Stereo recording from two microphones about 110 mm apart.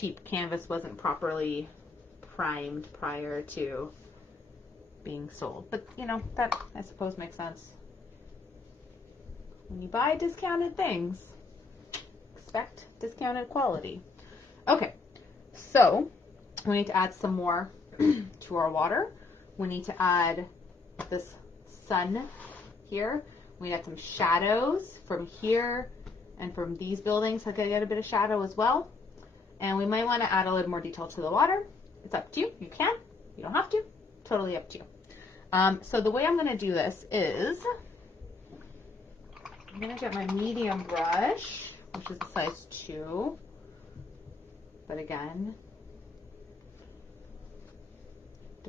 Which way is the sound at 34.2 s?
25° left (ahead or behind).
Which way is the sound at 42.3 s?
20° left (ahead or behind).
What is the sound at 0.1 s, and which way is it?
A woman's voice, 20° left (ahead or behind).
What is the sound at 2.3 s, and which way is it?
A woman's voice, 20° left (ahead or behind).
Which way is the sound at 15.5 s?
25° left (ahead or behind).